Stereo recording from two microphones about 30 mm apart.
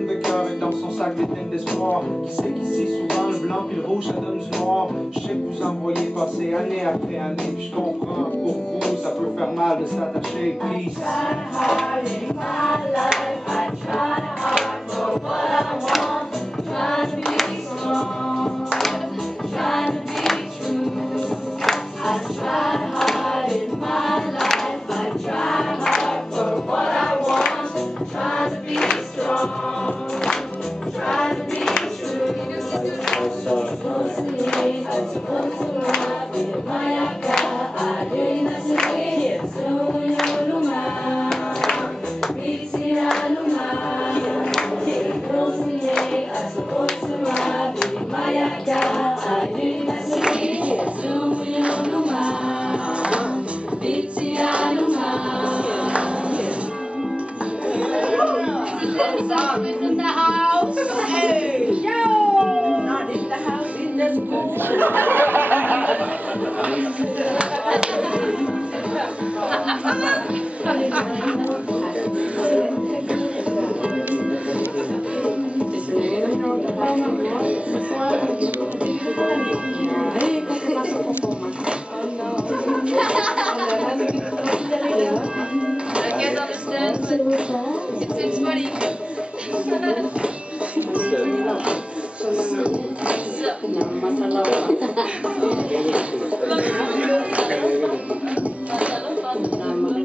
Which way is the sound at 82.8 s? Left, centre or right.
Right.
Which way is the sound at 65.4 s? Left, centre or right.
Right.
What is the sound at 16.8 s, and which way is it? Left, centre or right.
Music, centre.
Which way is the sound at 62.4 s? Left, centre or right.
Centre.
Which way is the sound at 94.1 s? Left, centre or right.
Right.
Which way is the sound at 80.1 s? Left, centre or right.
Right.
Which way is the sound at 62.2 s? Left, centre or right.
Right.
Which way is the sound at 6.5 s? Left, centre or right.
Centre.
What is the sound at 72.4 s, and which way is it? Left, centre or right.
Music, right.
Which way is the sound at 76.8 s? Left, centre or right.
Right.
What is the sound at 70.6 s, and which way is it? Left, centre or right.
Music, right.